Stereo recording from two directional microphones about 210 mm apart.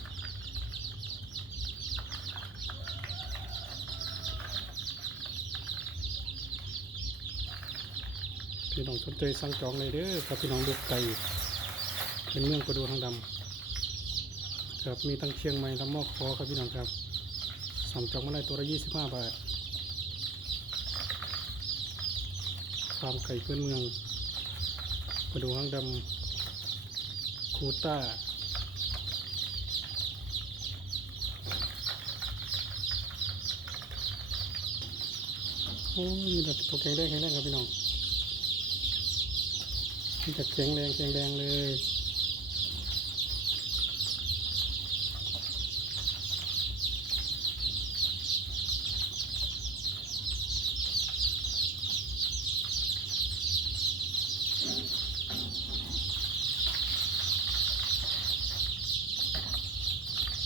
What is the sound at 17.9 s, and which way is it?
Speech, 15° right (ahead or behind).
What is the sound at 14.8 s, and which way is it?
Speech, 5° right (ahead or behind).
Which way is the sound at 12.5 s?
5° right (ahead or behind).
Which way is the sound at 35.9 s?
10° right (ahead or behind).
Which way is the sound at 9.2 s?
5° right (ahead or behind).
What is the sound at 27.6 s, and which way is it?
Speech, 10° right (ahead or behind).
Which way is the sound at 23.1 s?
10° right (ahead or behind).